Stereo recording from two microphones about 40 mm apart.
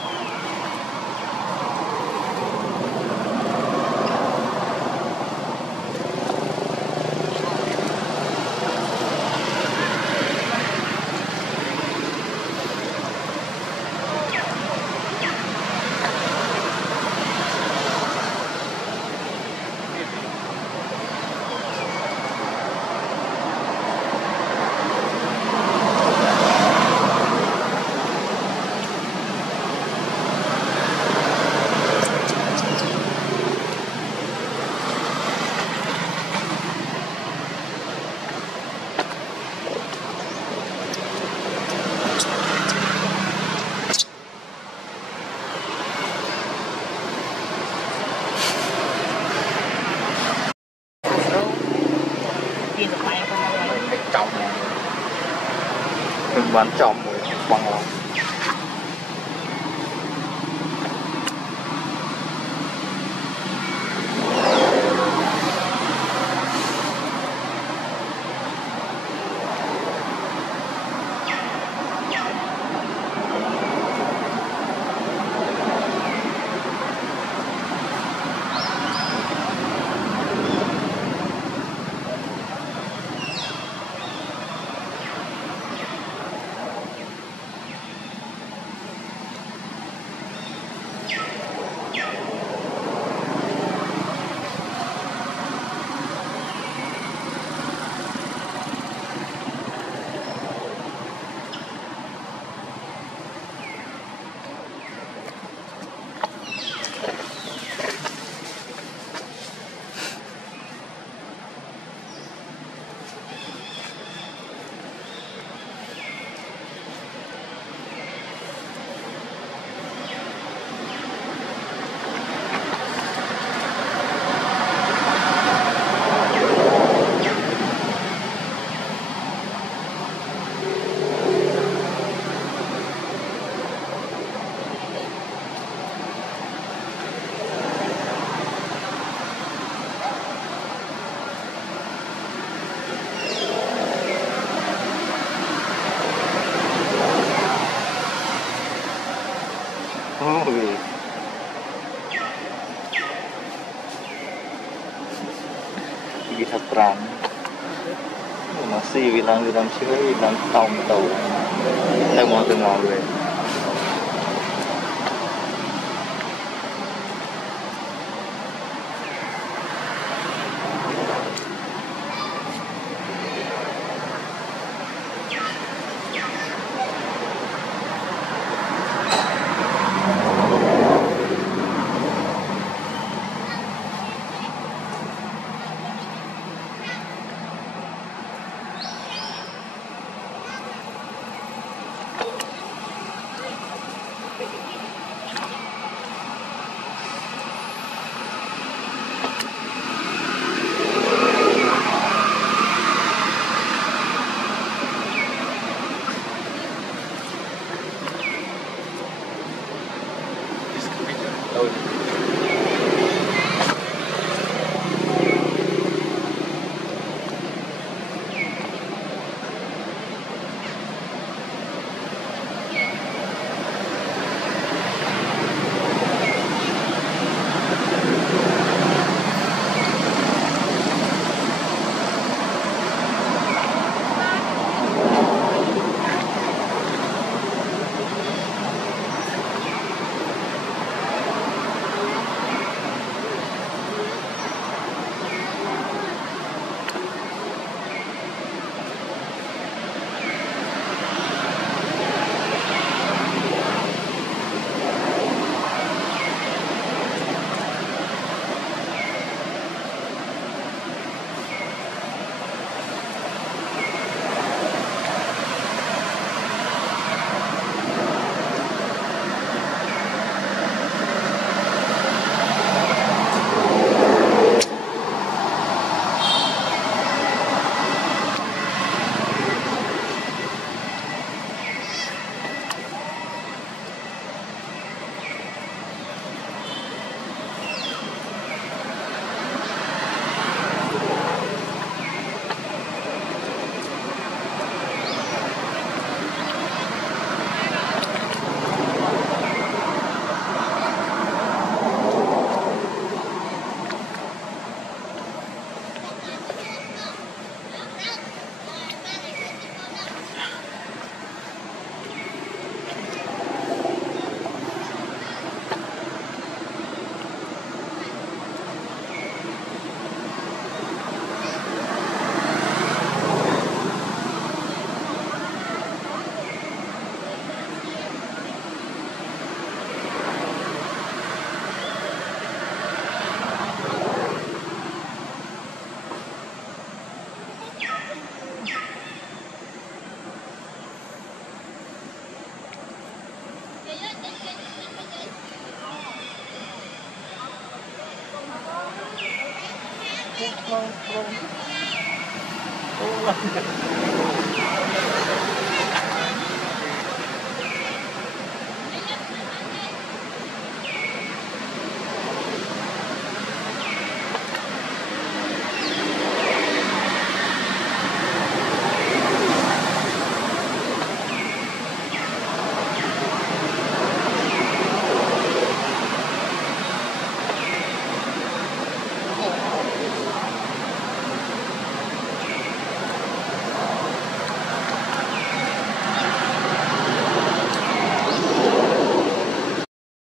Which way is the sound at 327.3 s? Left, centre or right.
Centre.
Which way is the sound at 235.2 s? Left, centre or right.
Centre.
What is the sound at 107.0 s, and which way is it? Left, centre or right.
Bird, centre.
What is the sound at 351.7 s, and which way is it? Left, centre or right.
Cat, centre.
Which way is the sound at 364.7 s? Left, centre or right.
Centre.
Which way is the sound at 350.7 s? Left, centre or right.
Centre.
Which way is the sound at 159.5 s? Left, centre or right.
Centre.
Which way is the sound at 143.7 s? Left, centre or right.
Left.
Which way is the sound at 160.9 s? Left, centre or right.
Centre.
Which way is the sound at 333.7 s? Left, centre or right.
Centre.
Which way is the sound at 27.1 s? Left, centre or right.
Centre.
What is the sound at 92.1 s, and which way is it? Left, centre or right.
Vehicle, centre.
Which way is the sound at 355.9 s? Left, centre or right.
Centre.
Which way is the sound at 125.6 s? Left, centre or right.
Centre.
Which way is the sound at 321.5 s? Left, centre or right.
Centre.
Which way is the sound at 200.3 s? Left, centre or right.
Centre.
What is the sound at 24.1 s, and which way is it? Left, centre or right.
Waves, centre.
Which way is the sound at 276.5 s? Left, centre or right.
Left.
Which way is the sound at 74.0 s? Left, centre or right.
Centre.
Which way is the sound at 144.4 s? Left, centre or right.
Centre.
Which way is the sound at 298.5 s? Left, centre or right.
Centre.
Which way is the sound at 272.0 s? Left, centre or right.
Right.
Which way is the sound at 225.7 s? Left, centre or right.
Centre.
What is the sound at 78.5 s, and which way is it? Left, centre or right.
Vehicle, centre.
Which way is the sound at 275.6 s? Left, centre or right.
Left.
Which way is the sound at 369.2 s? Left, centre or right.
Centre.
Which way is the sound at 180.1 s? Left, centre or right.
Centre.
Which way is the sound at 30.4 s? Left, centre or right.
Centre.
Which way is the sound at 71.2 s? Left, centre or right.
Centre.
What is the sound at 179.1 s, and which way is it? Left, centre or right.
Train, centre.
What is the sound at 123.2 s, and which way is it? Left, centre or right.
Vehicle, centre.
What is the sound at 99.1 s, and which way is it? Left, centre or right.
Vehicle, centre.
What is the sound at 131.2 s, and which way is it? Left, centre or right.
Vehicle, centre.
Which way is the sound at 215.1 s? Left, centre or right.
Centre.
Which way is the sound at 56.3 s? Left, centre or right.
Centre.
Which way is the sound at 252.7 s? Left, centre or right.
Centre.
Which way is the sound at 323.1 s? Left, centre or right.
Centre.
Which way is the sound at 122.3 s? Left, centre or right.
Centre.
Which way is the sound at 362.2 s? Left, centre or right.
Centre.